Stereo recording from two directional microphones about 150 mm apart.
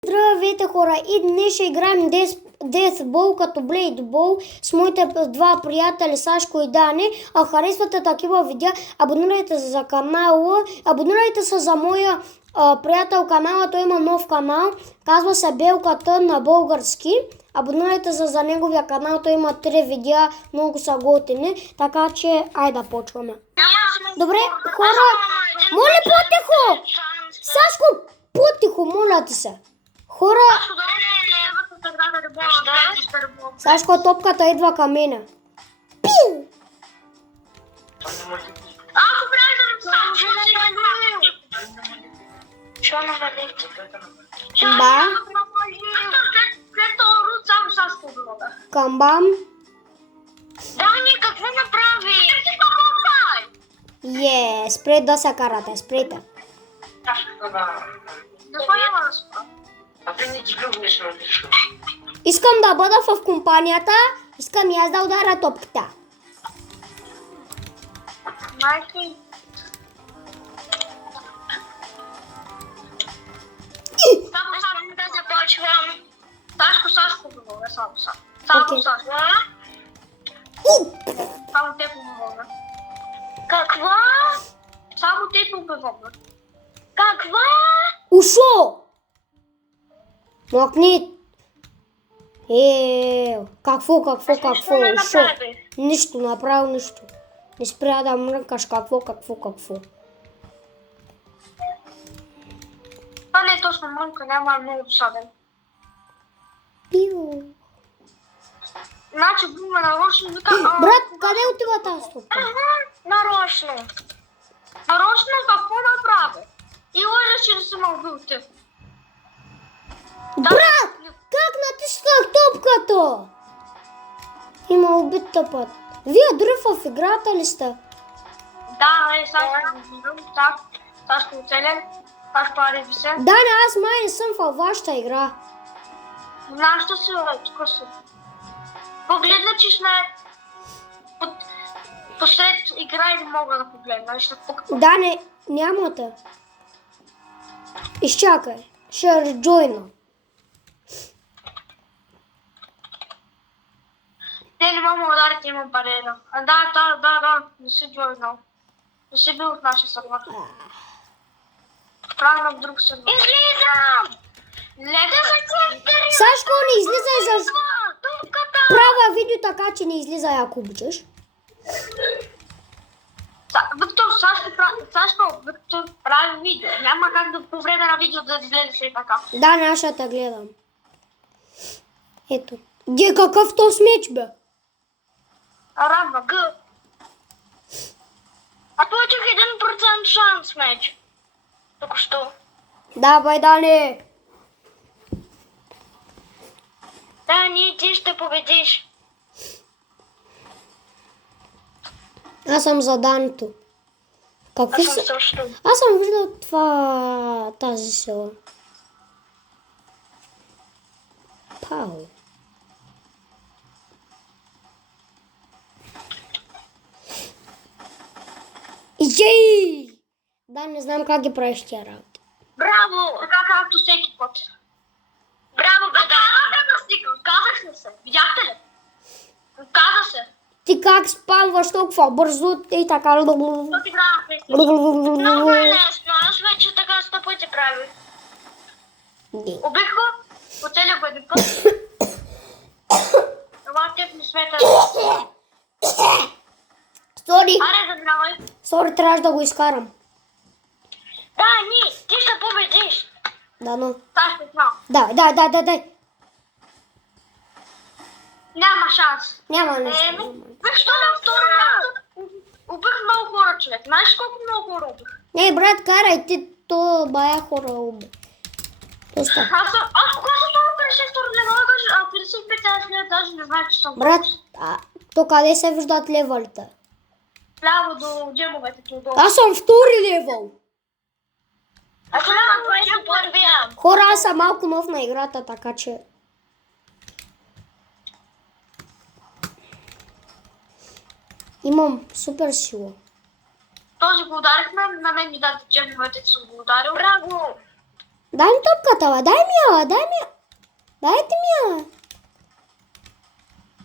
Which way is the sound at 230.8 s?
30° right (ahead or behind).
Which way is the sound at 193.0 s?
20° right (ahead or behind).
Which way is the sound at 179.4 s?
25° right (ahead or behind).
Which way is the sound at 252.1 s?
15° left (ahead or behind).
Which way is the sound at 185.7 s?
15° left (ahead or behind).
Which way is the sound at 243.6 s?
15° left (ahead or behind).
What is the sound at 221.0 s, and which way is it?
Speech, 60° right (ahead or behind).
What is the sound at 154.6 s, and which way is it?
A woman's voice, 15° left (ahead or behind).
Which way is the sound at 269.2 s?
15° left (ahead or behind).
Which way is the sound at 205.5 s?
25° right (ahead or behind).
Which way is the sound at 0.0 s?
30° right (ahead or behind).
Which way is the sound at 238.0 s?
Centre (ahead or behind).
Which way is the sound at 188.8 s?
15° left (ahead or behind).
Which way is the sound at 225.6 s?
15° left (ahead or behind).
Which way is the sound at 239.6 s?
15° left (ahead or behind).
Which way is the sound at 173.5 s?
15° left (ahead or behind).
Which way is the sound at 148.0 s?
30° right (ahead or behind).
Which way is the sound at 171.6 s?
20° left (ahead or behind).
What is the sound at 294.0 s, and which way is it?
A woman's voice, 15° left (ahead or behind).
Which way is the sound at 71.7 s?
Centre (ahead or behind).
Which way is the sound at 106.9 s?
25° right (ahead or behind).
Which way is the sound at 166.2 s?
20° right (ahead or behind).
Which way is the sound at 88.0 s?
20° right (ahead or behind).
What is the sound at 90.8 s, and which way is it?
Speech, 20° right (ahead or behind).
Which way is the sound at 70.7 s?
15° left (ahead or behind).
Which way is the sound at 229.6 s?
15° left (ahead or behind).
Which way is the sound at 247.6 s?
15° left (ahead or behind).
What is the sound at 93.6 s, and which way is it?
A child's voice, 20° right (ahead or behind).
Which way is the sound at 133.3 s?
20° right (ahead or behind).